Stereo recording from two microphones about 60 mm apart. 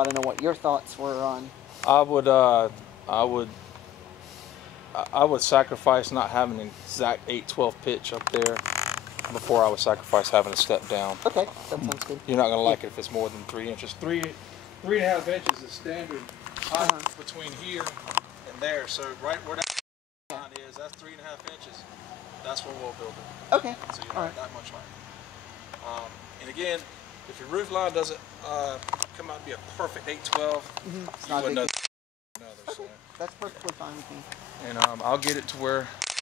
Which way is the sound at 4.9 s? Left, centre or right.
Left.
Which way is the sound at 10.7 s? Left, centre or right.
Left.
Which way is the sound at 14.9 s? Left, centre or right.
Centre.